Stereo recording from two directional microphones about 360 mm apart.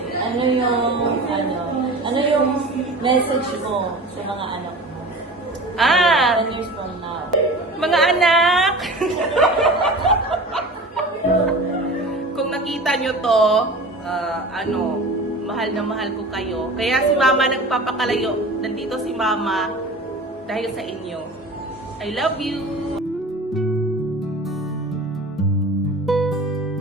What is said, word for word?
Ano yung, ano, ano yung message mo sa mga anak mo? Ah! ten years from now. Mga anak! Kung nakita nyo to, uh, ano, mahal na mahal ko kayo. Kaya si Mama nagpapakalayo. Nandito si Mama dahil sa inyo. I love you!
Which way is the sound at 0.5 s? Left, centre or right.
Centre.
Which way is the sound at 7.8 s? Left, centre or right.
Centre.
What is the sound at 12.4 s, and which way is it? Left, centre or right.
Music, centre.